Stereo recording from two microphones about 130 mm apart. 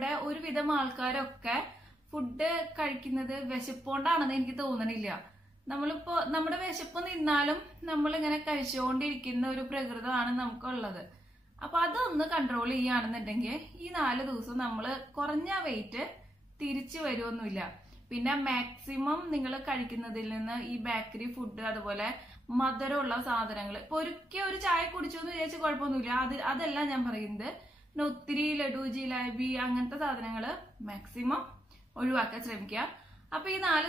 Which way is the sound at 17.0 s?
5° right (ahead or behind).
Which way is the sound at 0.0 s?
10° right (ahead or behind).